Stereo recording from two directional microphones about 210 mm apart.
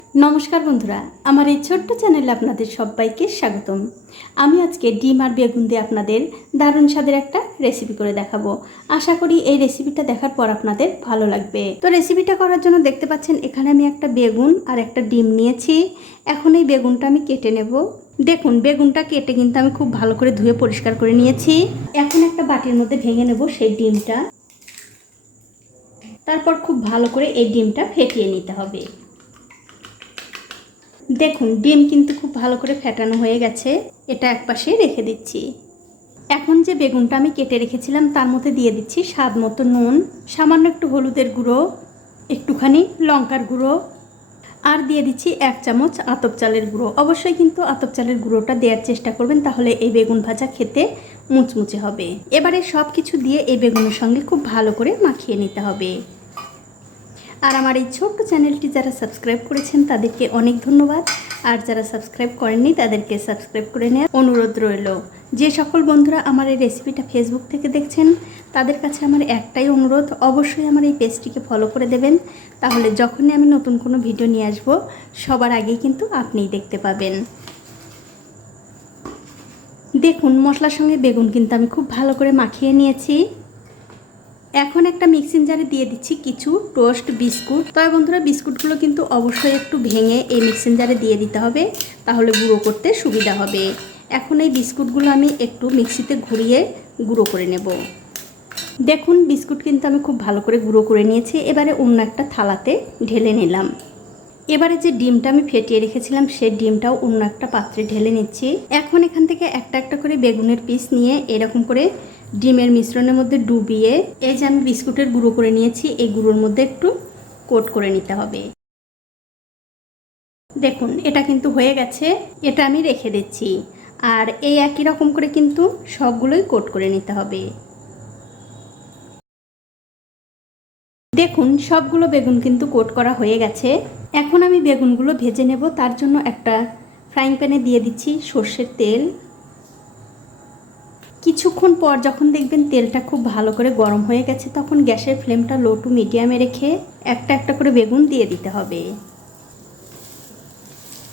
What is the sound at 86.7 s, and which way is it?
A woman's voice, 40° left (ahead or behind).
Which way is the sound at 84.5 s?
45° left (ahead or behind).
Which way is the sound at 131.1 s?
35° left (ahead or behind).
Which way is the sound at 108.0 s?
35° left (ahead or behind).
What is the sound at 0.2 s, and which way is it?
A woman's voice, 30° left (ahead or behind).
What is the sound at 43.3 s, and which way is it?
A woman's voice, 30° left (ahead or behind).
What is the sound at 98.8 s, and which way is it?
A woman's voice, 30° left (ahead or behind).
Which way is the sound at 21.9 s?
40° left (ahead or behind).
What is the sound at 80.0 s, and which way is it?
A woman's voice, 35° left (ahead or behind).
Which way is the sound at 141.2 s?
30° left (ahead or behind).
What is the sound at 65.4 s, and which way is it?
A woman's voice, 35° left (ahead or behind).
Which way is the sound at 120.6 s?
45° left (ahead or behind).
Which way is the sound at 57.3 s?
40° left (ahead or behind).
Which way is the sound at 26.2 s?
40° left (ahead or behind).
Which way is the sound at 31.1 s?
35° left (ahead or behind).